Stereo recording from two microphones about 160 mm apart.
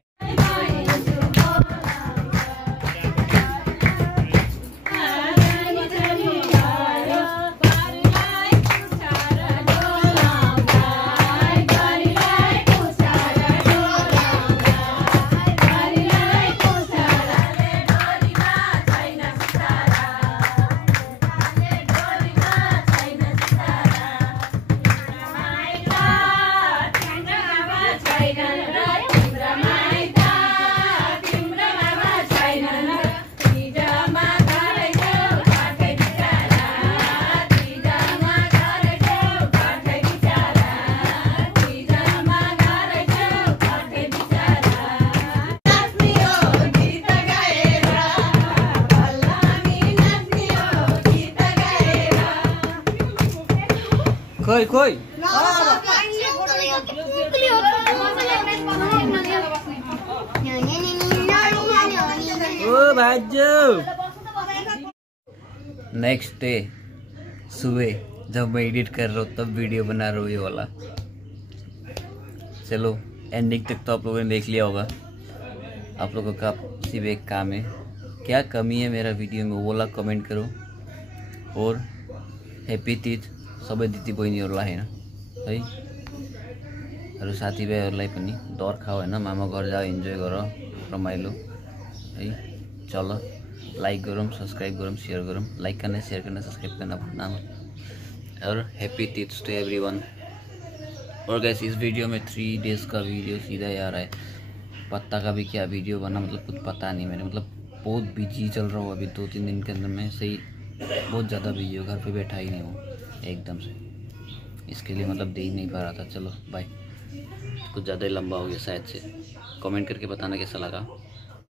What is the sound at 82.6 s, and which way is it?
Speech, centre (ahead or behind).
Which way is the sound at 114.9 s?
5° left (ahead or behind).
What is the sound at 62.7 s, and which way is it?
Speech, 20° right (ahead or behind).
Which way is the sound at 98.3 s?
Centre (ahead or behind).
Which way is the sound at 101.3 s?
Centre (ahead or behind).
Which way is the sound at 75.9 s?
5° left (ahead or behind).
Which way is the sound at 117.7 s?
5° left (ahead or behind).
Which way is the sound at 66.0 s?
5° left (ahead or behind).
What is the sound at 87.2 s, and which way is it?
Speech, centre (ahead or behind).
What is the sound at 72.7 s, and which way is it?
Speech, centre (ahead or behind).